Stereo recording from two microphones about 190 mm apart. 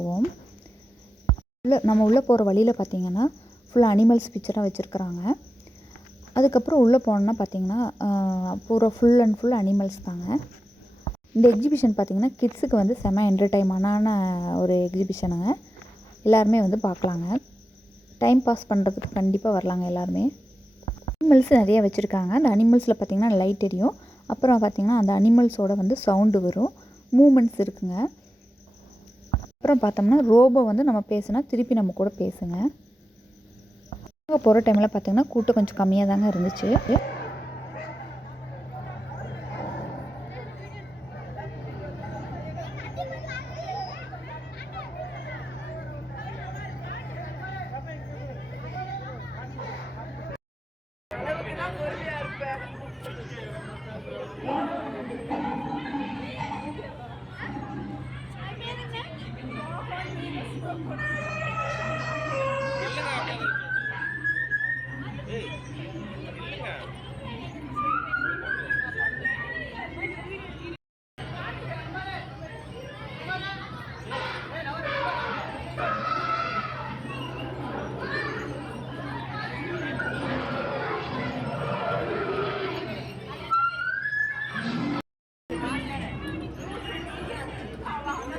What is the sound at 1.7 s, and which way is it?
Speech, 20° left (ahead or behind).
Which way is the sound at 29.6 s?
10° left (ahead or behind).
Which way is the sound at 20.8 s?
25° left (ahead or behind).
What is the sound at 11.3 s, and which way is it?
Speech, 10° left (ahead or behind).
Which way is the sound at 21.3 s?
5° left (ahead or behind).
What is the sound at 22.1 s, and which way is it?
Speech, 10° left (ahead or behind).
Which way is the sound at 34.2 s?
20° left (ahead or behind).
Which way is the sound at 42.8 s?
70° left (ahead or behind).